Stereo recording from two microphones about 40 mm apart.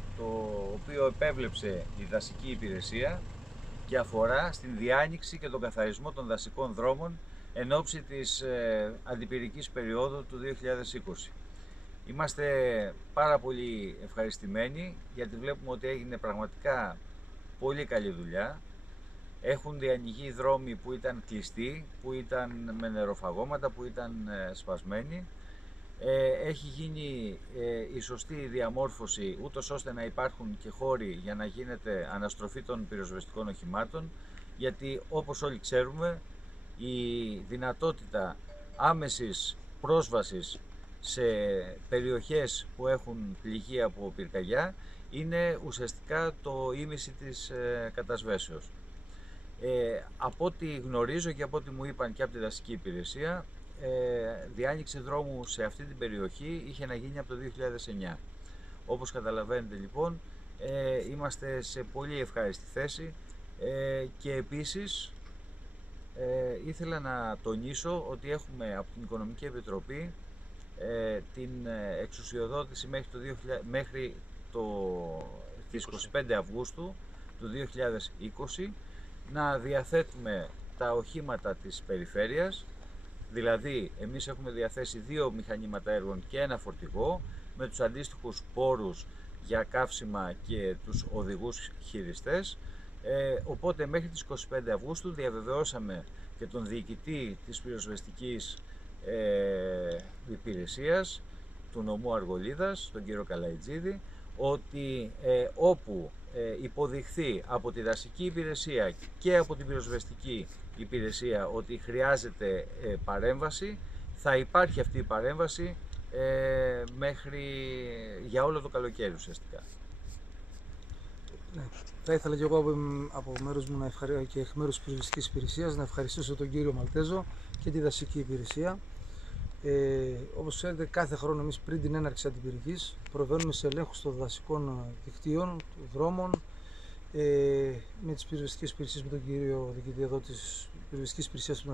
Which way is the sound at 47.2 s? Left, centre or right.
Centre.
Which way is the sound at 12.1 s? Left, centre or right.
Centre.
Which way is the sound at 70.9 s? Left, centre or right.
Centre.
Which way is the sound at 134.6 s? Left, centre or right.
Centre.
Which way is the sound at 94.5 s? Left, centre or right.
Centre.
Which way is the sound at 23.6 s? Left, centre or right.
Centre.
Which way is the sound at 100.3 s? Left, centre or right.
Right.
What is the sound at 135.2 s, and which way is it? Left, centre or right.
Speech, centre.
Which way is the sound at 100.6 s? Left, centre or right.
Centre.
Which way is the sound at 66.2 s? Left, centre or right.
Centre.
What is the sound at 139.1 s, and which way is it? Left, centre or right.
Speech, centre.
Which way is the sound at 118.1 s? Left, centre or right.
Centre.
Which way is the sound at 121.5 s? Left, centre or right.
Centre.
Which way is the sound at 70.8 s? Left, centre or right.
Right.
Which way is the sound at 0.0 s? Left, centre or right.
Centre.